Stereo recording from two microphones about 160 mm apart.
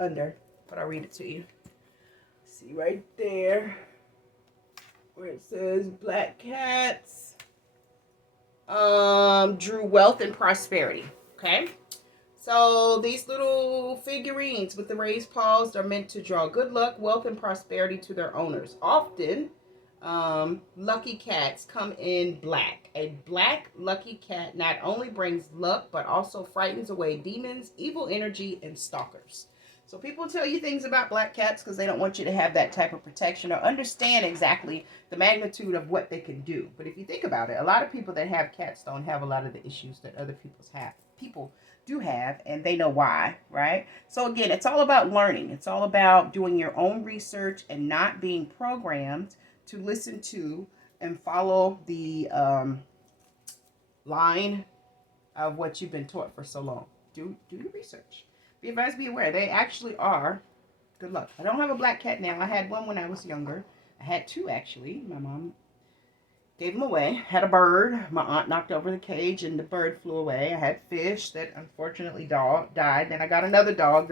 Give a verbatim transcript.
under, but I'll read it to you. See right there where it says Black Cats um, drew wealth and prosperity. Okay, so these little figurines with the raised paws are meant to draw good luck, wealth, and prosperity to their owners. Often, um, lucky cats come in black. A black lucky cat not only brings luck, but also frightens away demons, evil energy, and stalkers. So people tell you things about black cats because they don't want you to have that type of protection or understand exactly the magnitude of what they can do. But if you think about it, a lot of people that have cats don't have a lot of the issues that other people's have. People do have, and they know why, right? So again, it's all about learning. It's all about doing your own research and not being programmed to listen to and follow the um, line of what you've been taught for so long. Do, do your research. Be advised, be aware. They actually are good luck. I don't have a black cat now. I had one when I was younger. I had two, actually. My mom gave them away. Had a bird. My aunt knocked over the cage and the bird flew away. I had fish that unfortunately dog died. Then I got another dog.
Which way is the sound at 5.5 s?
30° left (ahead or behind).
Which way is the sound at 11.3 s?
30° left (ahead or behind).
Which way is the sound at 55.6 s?
25° left (ahead or behind).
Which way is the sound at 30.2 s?
20° left (ahead or behind).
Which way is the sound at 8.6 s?
30° left (ahead or behind).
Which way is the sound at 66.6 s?
25° left (ahead or behind).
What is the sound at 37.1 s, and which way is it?
Speech, 25° left (ahead or behind).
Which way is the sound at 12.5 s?
30° left (ahead or behind).